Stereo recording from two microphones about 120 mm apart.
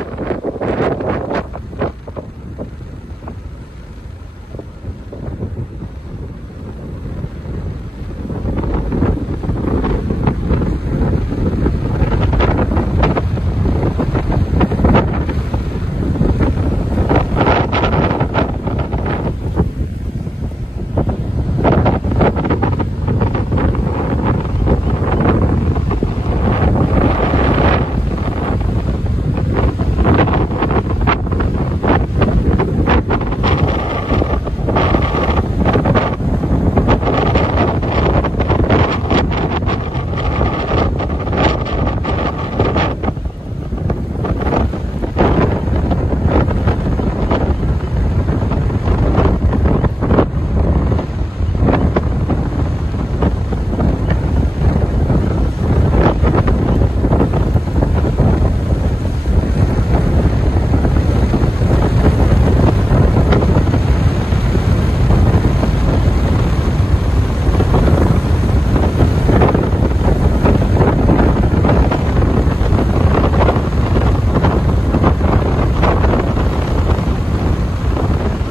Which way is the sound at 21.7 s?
50° left (ahead or behind).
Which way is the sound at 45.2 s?
Centre (ahead or behind).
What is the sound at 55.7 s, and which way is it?
Wind noise, centre (ahead or behind).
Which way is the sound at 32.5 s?
65° left (ahead or behind).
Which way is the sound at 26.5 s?
60° left (ahead or behind).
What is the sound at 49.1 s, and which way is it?
Wind noise, 5° right (ahead or behind).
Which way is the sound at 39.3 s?
85° left.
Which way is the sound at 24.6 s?
55° left (ahead or behind).